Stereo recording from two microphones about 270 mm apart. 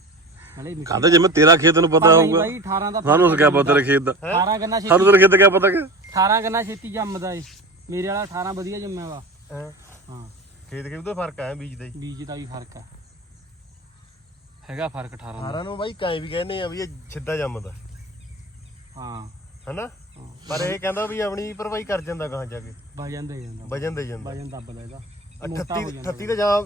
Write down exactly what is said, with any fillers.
ਕਹਿੰਦੇ ਜਿਵੇਂ ਤੇਰਾ ਖੇਤ ਨੂੰ ਪਤਾ ਹੋਊਗਾ ਸਾਨੂੰ ਕਿਆ ਪਤਾ ਤੇਰੇ ਖੇਤ ਦਾ ਅਠਾਰਾਂ ਗੰਨਾ ਸਾਨੂੰ ਤੇਰੇ ਖੇਤ ਕਿਆ ਪਤਾ ਕਿ ਅਠਾਰਾਂ ਗੰਨਾ ਛੇਤੀ ਜੰਮਦਾ ਏ ਮੇਰੇ ਵਾਲਾ ਅਠਾਰਾਂ ਵਧੀਆ ਜੰਮਿਆ ਵਾ ਹਾਂ ਖੇਤ ਖੇਤ ਦਾ ਫਰਕ ਆ ਬੀਜ ਦਾ ਹੀ ਬੀਜ ਦਾ ਵੀ ਫਰਕ ਆ ਹੈਗਾ ਫਰਕ ਅਠਾਰਾਂ ਅਠਾਰਾਂ ਨੂੰ ਬਾਈ ਕਾਏ ਵੀ ਕਹਿੰਦੇ ਆ ਵੀ ਇਹ ਛਿੱਦਾ ਜੰਮਦਾ ਹਾਂ ਹਨਾ ਪਰ ਇਹ ਕਹਿੰਦਾ ਵੀ ਆਪਣੀ ਭਰਵਾਈ ਕਰ ਜਾਂਦਾ ਗਾਂ ਜਾ ਕੇ ਵਜਨ ਦੇ ਜਾਂਦਾ ਵਜਨ ਦੇ ਜਾਂਦਾ ਵਜਨ ਦੱਬਦਾ ਇਹਦਾ ਅਠੱਤੀ ਅਠੱਤੀ ਤੇ ਜਾਂ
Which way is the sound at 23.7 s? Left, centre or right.
Centre.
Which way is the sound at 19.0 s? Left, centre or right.
Centre.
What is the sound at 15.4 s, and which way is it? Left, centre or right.
Speech, centre.